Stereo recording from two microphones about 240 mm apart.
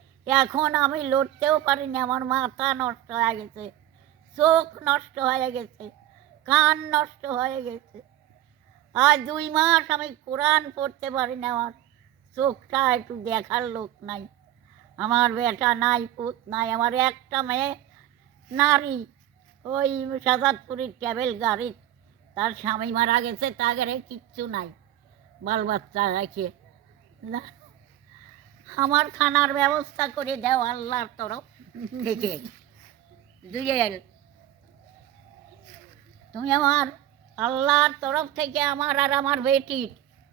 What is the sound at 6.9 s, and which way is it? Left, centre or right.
A woman's voice, centre.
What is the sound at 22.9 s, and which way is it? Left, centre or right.
A woman's voice, right.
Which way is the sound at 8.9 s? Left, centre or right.
Centre.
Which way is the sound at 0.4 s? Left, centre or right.
Centre.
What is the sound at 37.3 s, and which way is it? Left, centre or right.
Speech, centre.